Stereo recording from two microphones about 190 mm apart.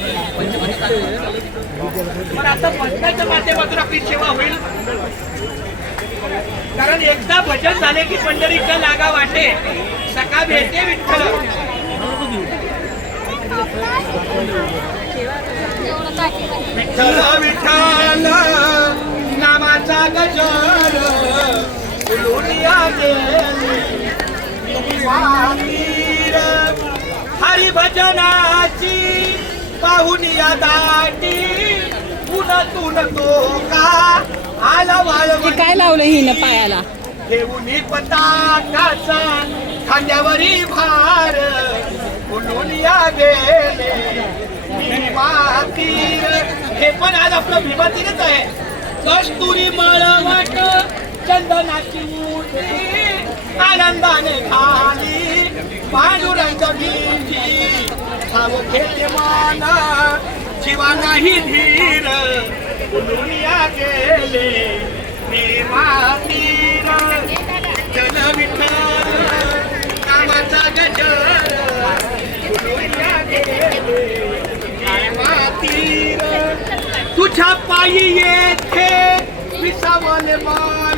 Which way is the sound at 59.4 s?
15° left (ahead or behind).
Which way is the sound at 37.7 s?
15° left (ahead or behind).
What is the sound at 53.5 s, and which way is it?
Speech, 20° left (ahead or behind).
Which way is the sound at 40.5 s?
25° left (ahead or behind).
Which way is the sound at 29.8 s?
15° left (ahead or behind).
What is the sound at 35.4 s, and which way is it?
A woman's voice, 40° right (ahead or behind).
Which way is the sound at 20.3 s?
30° left (ahead or behind).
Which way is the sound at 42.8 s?
15° left (ahead or behind).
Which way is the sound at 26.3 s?
15° left (ahead or behind).